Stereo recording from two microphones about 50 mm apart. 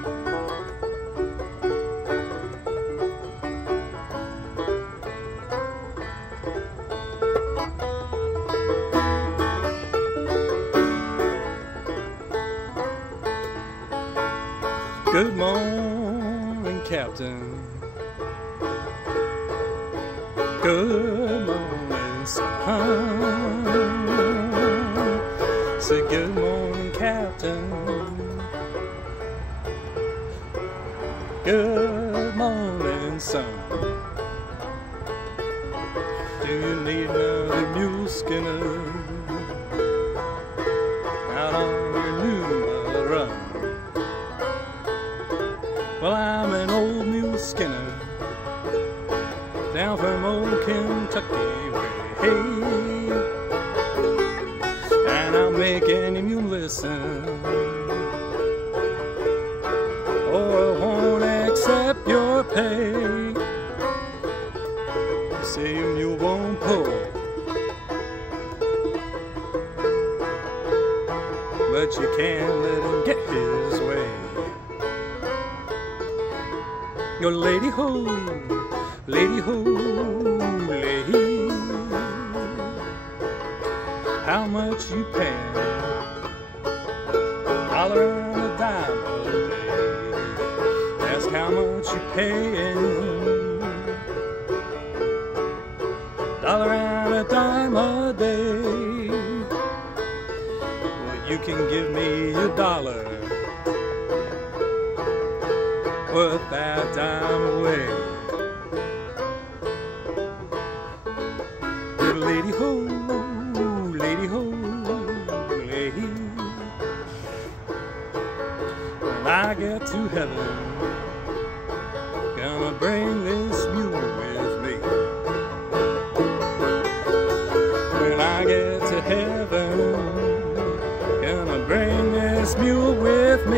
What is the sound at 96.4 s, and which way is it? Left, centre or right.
Music, right.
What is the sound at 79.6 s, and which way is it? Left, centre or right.
Music, left.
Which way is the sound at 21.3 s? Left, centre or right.
Left.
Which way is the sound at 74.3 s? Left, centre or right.
Left.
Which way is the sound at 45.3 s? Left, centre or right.
Left.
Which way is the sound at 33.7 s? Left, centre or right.
Left.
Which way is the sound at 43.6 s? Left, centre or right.
Left.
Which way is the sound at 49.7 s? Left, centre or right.
Right.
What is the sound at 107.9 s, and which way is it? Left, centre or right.
Music, left.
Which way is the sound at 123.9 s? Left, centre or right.
Left.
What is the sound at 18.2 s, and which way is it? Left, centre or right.
Music, left.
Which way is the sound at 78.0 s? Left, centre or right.
Left.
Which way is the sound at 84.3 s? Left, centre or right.
Right.